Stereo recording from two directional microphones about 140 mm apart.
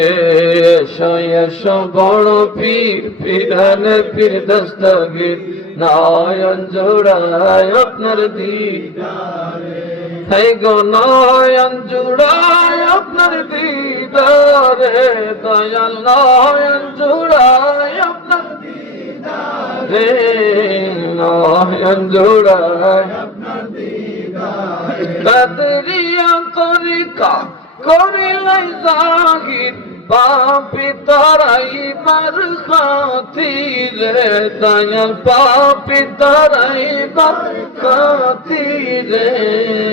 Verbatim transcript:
এসো এসো বড় পীর পিরানে পীর দস্তগীর নয়ন জোড়ায় আপনার দিদারে হে গো নয়ন জোড়ায় আপনার দিদারে দয়াল নয়ন জোড়ায় আপনার দিদারে নয়ন জোড়ায় আপনার দিদারে কাদরিয়া তরিকা করিলাই জাগির পাপি তারাই বার খাতিরে দয়াল পাপি তারাই বার খাতিরে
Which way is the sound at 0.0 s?
45° left (ahead or behind).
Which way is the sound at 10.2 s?
45° left (ahead or behind).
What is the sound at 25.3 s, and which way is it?
Male singing, 45° left (ahead or behind).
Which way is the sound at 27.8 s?
40° left (ahead or behind).